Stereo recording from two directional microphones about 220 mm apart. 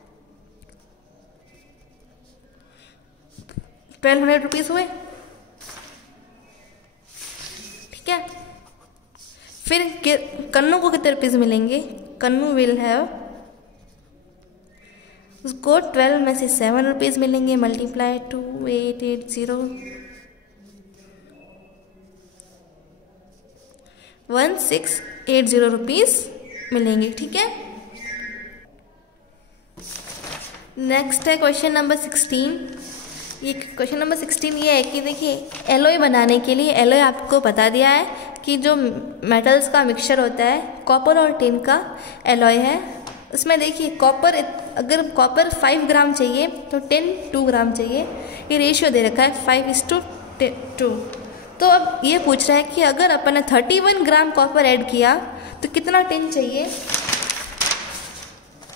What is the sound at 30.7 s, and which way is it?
A woman's voice, 50° left (ahead or behind).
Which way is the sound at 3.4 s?
50° left (ahead or behind).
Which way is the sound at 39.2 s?
50° left (ahead or behind).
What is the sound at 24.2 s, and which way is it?
A woman's voice, 50° left (ahead or behind).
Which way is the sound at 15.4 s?
50° left (ahead or behind).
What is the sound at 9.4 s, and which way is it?
A woman's voice, 50° left (ahead or behind).